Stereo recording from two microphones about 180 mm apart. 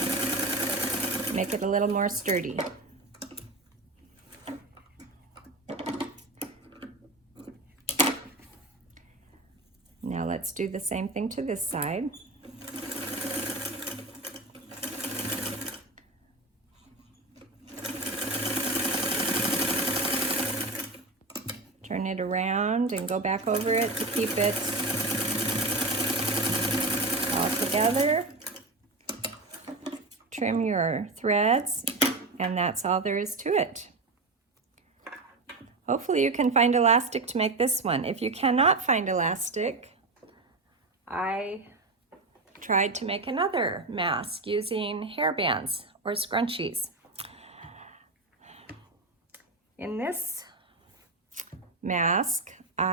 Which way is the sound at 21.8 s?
45° right (ahead or behind).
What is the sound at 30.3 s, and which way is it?
Speech, 40° right (ahead or behind).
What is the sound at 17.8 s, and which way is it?
Sewing machine, 30° right (ahead or behind).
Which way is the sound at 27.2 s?
30° right (ahead or behind).